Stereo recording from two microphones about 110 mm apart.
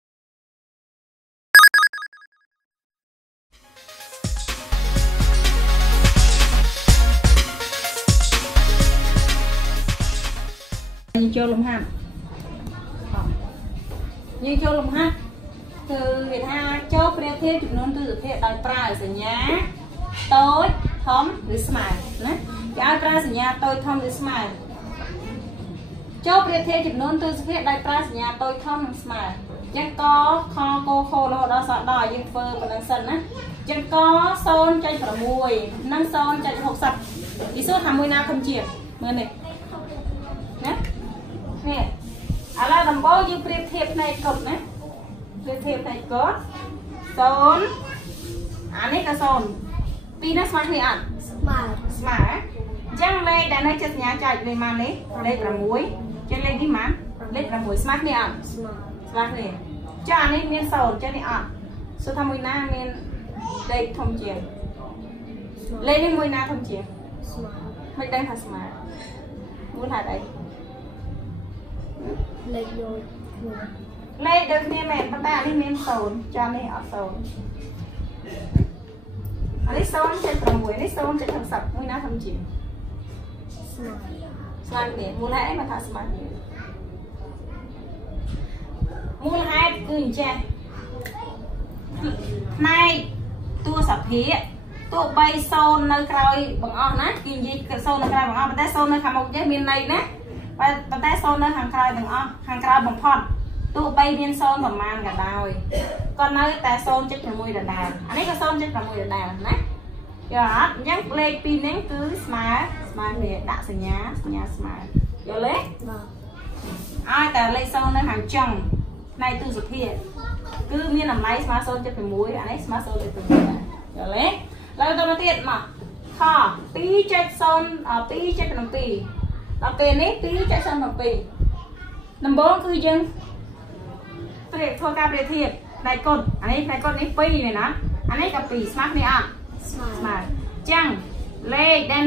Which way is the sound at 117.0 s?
20° right (ahead or behind).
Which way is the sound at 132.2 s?
45° right (ahead or behind).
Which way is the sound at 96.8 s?
30° right (ahead or behind).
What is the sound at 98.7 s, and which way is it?
A woman's voice, 20° right (ahead or behind).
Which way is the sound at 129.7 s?
40° right (ahead or behind).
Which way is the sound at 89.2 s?
35° right (ahead or behind).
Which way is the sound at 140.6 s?
25° right (ahead or behind).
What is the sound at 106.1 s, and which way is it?
A woman's voice, 30° right (ahead or behind).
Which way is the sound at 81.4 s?
35° right (ahead or behind).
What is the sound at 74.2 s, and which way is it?
A woman's voice, 30° right (ahead or behind).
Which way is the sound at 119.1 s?
20° right (ahead or behind).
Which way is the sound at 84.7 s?
40° right (ahead or behind).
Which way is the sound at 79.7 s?
35° right (ahead or behind).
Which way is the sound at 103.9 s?
20° right (ahead or behind).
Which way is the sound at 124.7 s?
35° right (ahead or behind).